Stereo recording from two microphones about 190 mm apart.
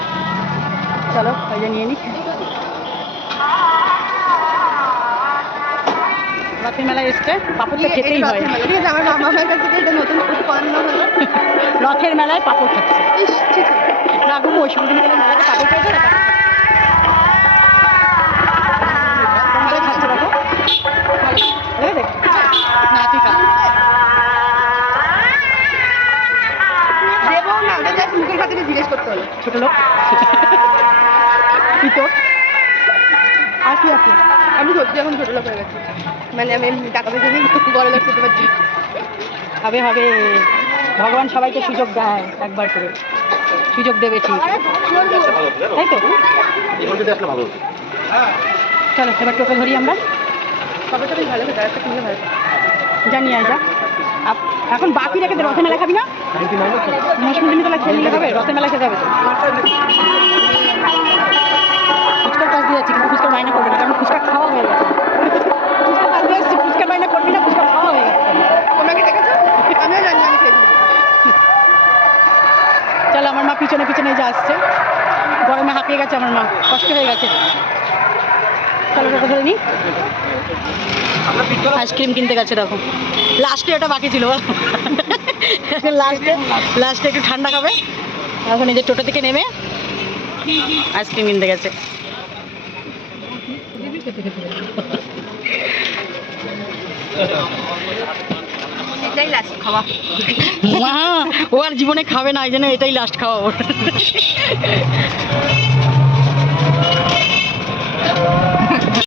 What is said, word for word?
চলো ওই যে নিয়ে নিই। রথের মেলায় এসছে পাপড় তো খেতেই হয়। ঠিক আছে, আমার মামা আমার কাছে এটা নতুন পছন্দ হলো। রথের মেলায় পাপড় খাচ্ছে। রাখবো মৌসুমী মেলাতে পাপড় খাইছে না খাচ্ছে রাখো দেখ না তুই খা দেবো না ওটা জাস্ট মুখের খাতিরে জিজ্ঞেস করতে হলো। ছোট লোক তুই তো আর কি আছে? আমি সত্যি এখন ছোট লোক হয়ে গেছি, মানে আমি টাকা পয়সা নিয়ে বড় লোক করতে পারছি। হবে হবে, ভগবান সবাইকে সুযোগ দেয়, একবার করে সুযোগ দেবে ঠিক, তাই তো? চলো এবার টোটো ধরি আমরা। সবাইটা বেশ ভালো খেতে, একটা কিনলে ভালো জানি আয় যা। এখন বাকি রেখে দে, রথের মেলা খাবি না? মৌসুমী তোলা খেয়ে নিলে হবে, রথের মেলা খেতে হবে তো। ফুচকার পাশ দিয়ে যাচ্ছি, কিন্তু ফুচকার মাইনা করবে না, কারণ ফুচকা খাওয়া হয়ে গেছে। ফুচকার পাশ দিয়ে যাচ্ছি, ফুচকার মাইনা করবি না, ফুচকা খাওয়া হয়ে গেছে। তোমরা কি দেখেছো? আমিও জানি, আমি খেয়েছি। চলো আমার মা পিছনে পিছনে যে আসছে, গরমে হাঁপিয়ে গেছে আমার মা, কষ্ট হয়ে গেছে। চলো টোটো ধরে নিই। আইসক্রিম কিনতে গেছে, দেখো লাস্টে এটা বাকি ছিল, লাস্টে লাস্টে একটু ঠান্ডা খাবে। এখন এই যে টোটো থেকে নেমে আইসক্রিম কিনতে গেছে। এটাই লাস্ট খাওয়া, মা ও আর জীবনে খাবে না, এই জন্য এটাই লাস্ট খাওয়া ওর।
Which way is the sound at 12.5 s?
35° left (ahead or behind).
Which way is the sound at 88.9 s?
10° right (ahead or behind).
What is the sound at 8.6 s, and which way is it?
A woman's voice, 20° right (ahead or behind).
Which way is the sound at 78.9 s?
35° left (ahead or behind).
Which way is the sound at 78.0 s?
35° left (ahead or behind).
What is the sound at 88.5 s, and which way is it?
A woman's voice, 25° right (ahead or behind).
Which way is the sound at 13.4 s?
40° left (ahead or behind).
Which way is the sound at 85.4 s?
20° right (ahead or behind).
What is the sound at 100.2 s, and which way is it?
A man's voice, 15° right (ahead or behind).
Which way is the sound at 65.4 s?
25° left (ahead or behind).